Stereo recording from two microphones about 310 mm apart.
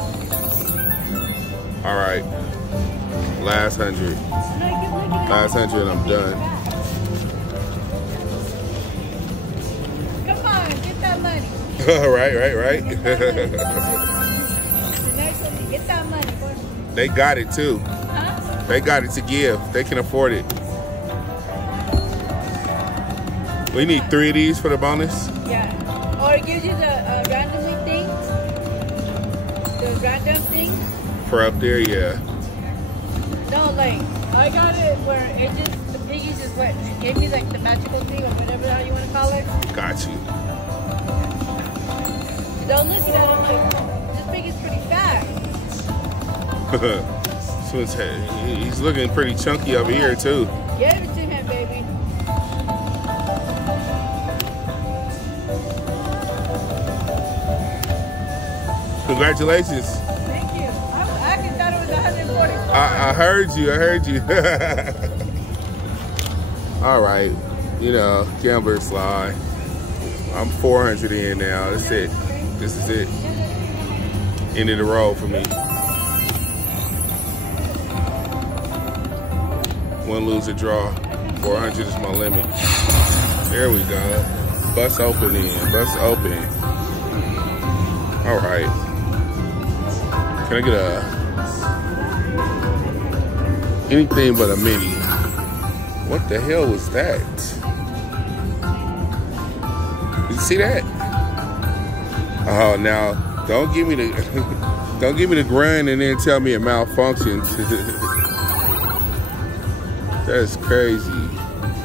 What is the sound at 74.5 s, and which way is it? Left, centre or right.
Speech, centre.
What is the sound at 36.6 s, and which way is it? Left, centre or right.
Speech, right.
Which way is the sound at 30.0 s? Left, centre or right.
Right.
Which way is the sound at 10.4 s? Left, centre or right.
Right.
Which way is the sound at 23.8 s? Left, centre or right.
Centre.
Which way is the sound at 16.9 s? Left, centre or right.
Centre.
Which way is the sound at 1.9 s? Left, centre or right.
Centre.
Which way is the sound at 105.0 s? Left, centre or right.
Centre.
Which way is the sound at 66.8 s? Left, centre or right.
Centre.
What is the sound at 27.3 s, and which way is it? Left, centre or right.
Music, right.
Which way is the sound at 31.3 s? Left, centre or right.
Centre.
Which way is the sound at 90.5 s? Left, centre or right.
Centre.